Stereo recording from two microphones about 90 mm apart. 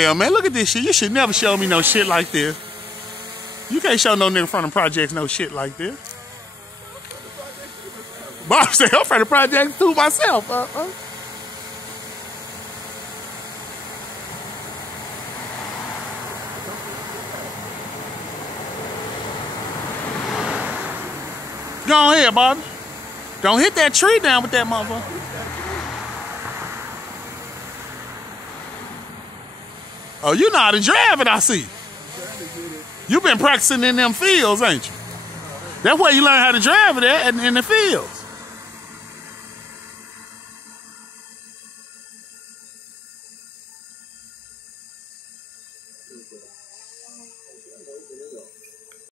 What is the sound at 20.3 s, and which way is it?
Vehicle, 10° right (ahead or behind).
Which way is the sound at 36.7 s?
5° right (ahead or behind).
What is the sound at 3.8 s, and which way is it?
Speech, centre (ahead or behind).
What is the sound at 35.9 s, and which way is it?
A man's voice, 25° right (ahead or behind).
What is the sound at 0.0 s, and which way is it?
Speech, centre (ahead or behind).